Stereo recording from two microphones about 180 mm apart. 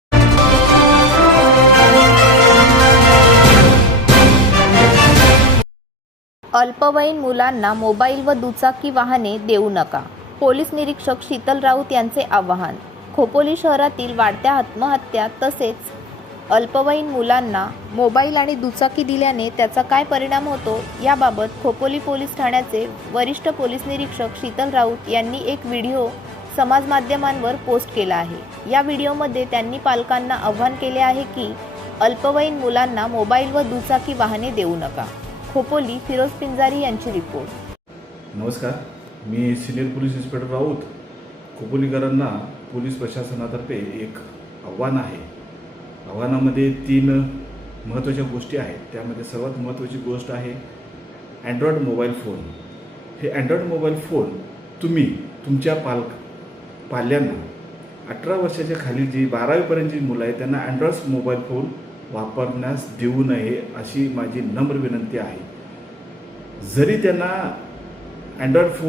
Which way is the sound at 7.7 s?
5° right (ahead or behind).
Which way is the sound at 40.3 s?
Centre (ahead or behind).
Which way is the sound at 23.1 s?
5° right (ahead or behind).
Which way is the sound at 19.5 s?
15° left (ahead or behind).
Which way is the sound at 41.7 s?
5° right (ahead or behind).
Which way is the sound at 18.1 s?
20° left (ahead or behind).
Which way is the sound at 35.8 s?
10° right (ahead or behind).